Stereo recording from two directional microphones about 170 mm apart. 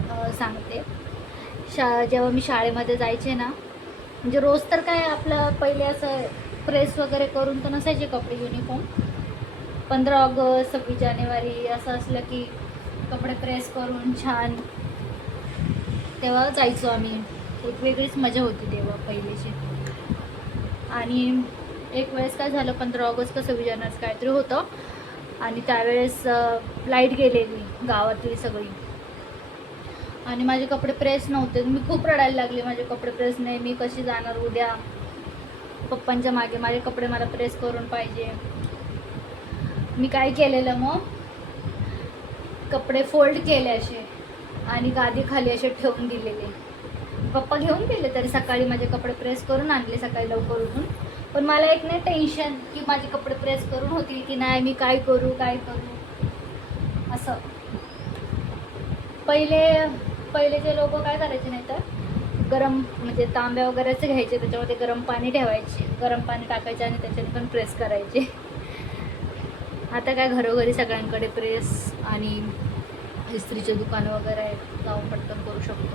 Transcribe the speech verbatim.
सांगते. शा जेव्हा मी शाळेमध्ये जायचे ना, म्हणजे रोज तर काय आपलं पहिले असं प्रेस वगैरे करून तर नसायचे कपडे युनिफॉर्म. पंधरा ऑगस्ट सव्वीस जानेवारी असं असलं की कपडे प्रेस करून छान तेव्हा जायचो आम्ही. एक वेगळीच मजा होती तेव्हा पहिलीची. आणि एक वेळेस काय झालं, पंधरा ऑगस्ट का सव्वीस जानेवारी काहीतरी होतं आणि त्यावेळेस लाईट गेलेली गावातली सगळी आणि माझे कपडे प्रेस नव्हते. मी खूप रडायला लागले, माझे कपडे प्रेस नाही, मी कशी जाणार उद्या पप्पांच्या मागे, माझे कपडे मला प्रेस करून पाहिजे. मी काय केलेलं, मग कपडे फोल्ड केले असे आणि गादी खाली असे ठेवून दिलेले. पप्पा घेऊन गेले तरी सकाळी माझे कपडे प्रेस करून आणले सकाळी लवकर उठून. पण मला एक नाही टेन्शन की माझे कपडे प्रेस करून होतील की नाही, मी काय करू काय करू असं. पहिले पहिलेचे लोक काय करायचे, नाही तर गरम म्हणजे तांब्या वगैरेचे घ्यायचे, त्याच्यामध्ये गरम पाणी ठेवायचे, गरम पाणी टाकायचे आणि त्याच्याने पण प्रेस करायचे. आता काय घरोघरी सगळ्यांकडे प्रेस आणि इस्त्रीचे दुकानं वगैरे आहेत, जाऊन पटकन करू शकतो.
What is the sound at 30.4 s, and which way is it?
A woman's voice, centre (ahead or behind).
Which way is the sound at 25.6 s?
10° right (ahead or behind).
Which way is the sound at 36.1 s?
15° right (ahead or behind).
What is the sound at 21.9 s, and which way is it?
A woman's voice, 5° left (ahead or behind).